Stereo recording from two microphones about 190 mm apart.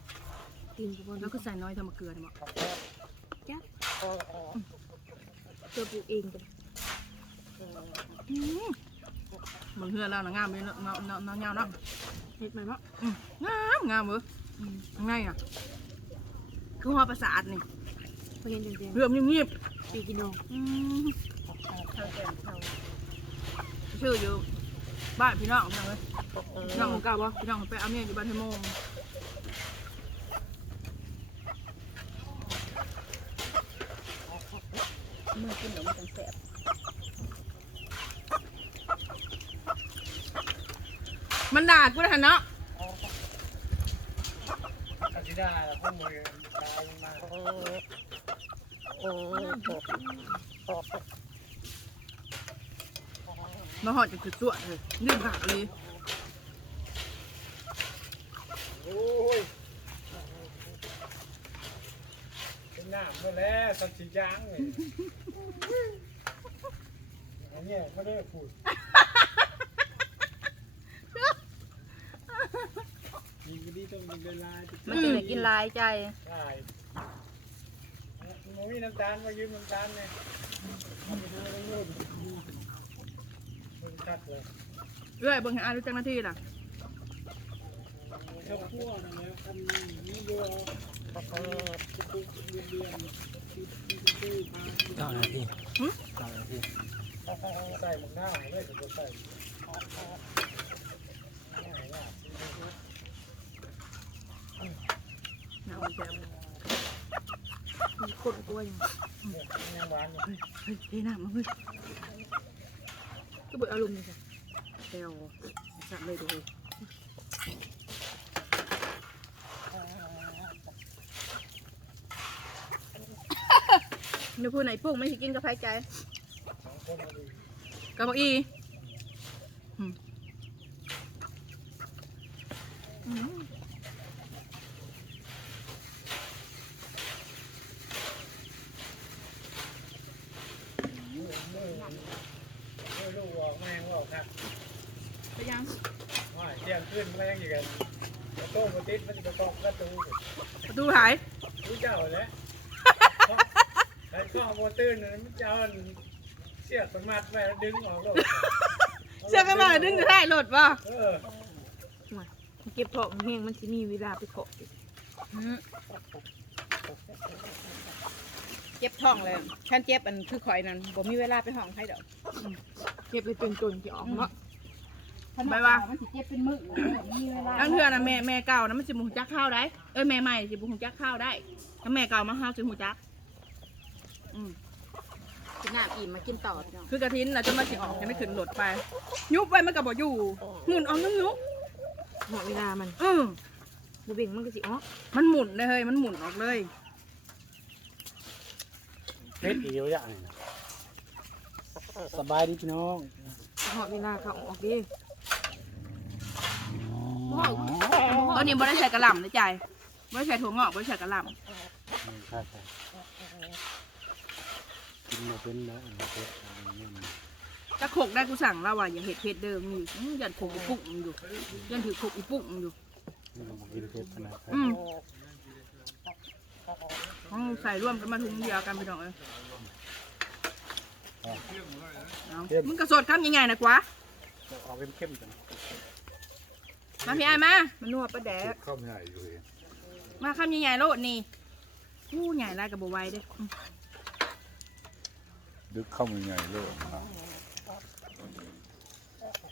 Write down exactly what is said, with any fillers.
กินกูบ่แล้วก็ใส่น้อยทำมะเกลือได้มั้งจ้ะเกลือปลูกเองจ้ะมันเหือแล้วนะงามเลยเนาะเนาะเนาะเนาะเนาะเห็ดไหมเนาะงามงามเหรอง่ายอ่ะคือหัวประสาทนี่เห็นจริงๆเรื่อมเงียบปีกินนมชื่ออยู่บ้านพี่น้องน้องเลยน้องของเก่าป่ะพี่น้องไปเอาเมียอยู่บ้านเทโมงเมื่อกินเดี๋ยวมันจะแสบมันด่ากูนะเนาะจะได้แล้วพวกมือตายมาโอ้โอ้มาหอดจะจุดตัวเลยนึ่งผักเลยโอ้ยเป็นน้ำมาแล้วตอนสีย่างเลยอันนี้ไม่ได้พูดกินก็ดีต้องกินลายมันกินกินลายใจใช่มันมีน้ำตาลมายืมน้ำตาลเลยเรื่อยเบิ่งให้อารู้จักหน้าที่ล่ะข้าวคั่วนะแล้วอันนี้เยอะเก้านาทีเก้านาทีใส่หมกหน้าเลยจะใส่น้ำแจ่มมีคนกล้วยยังหวานอยู่เฮ้ยเฮ้ยเทน้ำมาเฮ้ยก็เบิดอารมณ์นี่ค่ะเดี๋ยวจับเลยดูเลยเดี๋ยวพูดไหนพุ่งไม่สิกินกับไผ่ใจกับอีลูกว่าแม่งว่าครับไปยังว่าเที่ยงขึ้นมายังอยู่กันประตูมันติดมันจะประกอบประตูประตูหายรู้เจ้าแล้วไอ้ข้อโมตื่นมันจะเอาเสียบสมัดไปดึงออกรถเสียบสมัดดึงจะได้รถป่ะเออเก็บของแห้งมันจะมีเวลาไปขอเจ็บท้องเลยฉันเจ็บอันคือข่อยนั่นผมมีเวลาไปห้องใครดอกเจ็บเลยจนจนจะออกเนาะไปว่ามันจะเจ็บเป็นมือตั้งเทื่อนะแม่แม่เก่านะมันสิบุญจักข้าวได้เอ้ยแม่ใหม่สิบุญจักข้าวได้ถ้าแม่เก่ามาข้าวสิบุญจักอืมกินหน้าอิ่มมากินต่อคือกระถินนะจะมาสิออกจะไม่ขึ้นหลดไปยุบไปมันกับบ่อยู่หมุนออกนุ่มยุบหมดเวลามันอืมบุบิงมันก็สิออกมันหมุนเลยเฮ้ยมันหมุนออกเลยเม็ดเดียวอย่างสบายดีพี่น้องหอดเวลาเขาออกดิตอนนี้ไม่ได้ใส่กระหล่ำนะใจไม่ได้ใส่ถั่วงอกไม่ได้ใส่กระหล่ำกินมาเป็นแล้วจะโขกได้กูสั่งแล้วว่าอย่าเห็ดเห็ดเดิมอยู่ยันโขกอีปุ่งอยู่ยันถือโขกอีปุ่งอยู่อืมใส่ร่วมกันมาทุงเดียวกันไปดอกเลยมึงกระสดข้ามยังไงนะกวะเอาเป็นเข้มจังมาพี่ไอ้มามันนัวปลาแดกข้ามใหญ่อยู่มาข้ามยังไงโลดนี่ผู้ใหญ่ได้กับบัวไว้ด้วยดึกข้ามยังไงโลด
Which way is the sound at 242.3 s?
5° left (ahead or behind).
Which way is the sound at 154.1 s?
60° left (ahead or behind).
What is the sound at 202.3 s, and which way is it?
Speech, 20° right (ahead or behind).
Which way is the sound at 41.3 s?
5° left (ahead or behind).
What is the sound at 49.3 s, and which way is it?
Chicken, 15° right (ahead or behind).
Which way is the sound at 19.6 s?
50° left (ahead or behind).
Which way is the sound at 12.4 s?
15° left (ahead or behind).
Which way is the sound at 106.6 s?
Centre (ahead or behind).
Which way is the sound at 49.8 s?
5° left (ahead or behind).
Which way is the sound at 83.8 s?
55° left (ahead or behind).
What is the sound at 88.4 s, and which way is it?
Speech, 60° left (ahead or behind).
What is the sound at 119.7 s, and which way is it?
Chicken, 55° right (ahead or behind).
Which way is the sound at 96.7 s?
50° left (ahead or behind).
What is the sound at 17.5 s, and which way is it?
Duck, 45° left (ahead or behind).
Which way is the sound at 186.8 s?
5° left (ahead or behind).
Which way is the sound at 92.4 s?
55° left (ahead or behind).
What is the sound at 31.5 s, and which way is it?
Fowl, 55° right (ahead or behind).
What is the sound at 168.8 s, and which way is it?
Speech, 65° left (ahead or behind).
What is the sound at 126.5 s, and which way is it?
Chicken, 60° right (ahead or behind).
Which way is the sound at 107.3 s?
10° left (ahead or behind).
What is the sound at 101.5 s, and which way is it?
Chicken, 50° left (ahead or behind).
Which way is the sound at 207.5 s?
40° left (ahead or behind).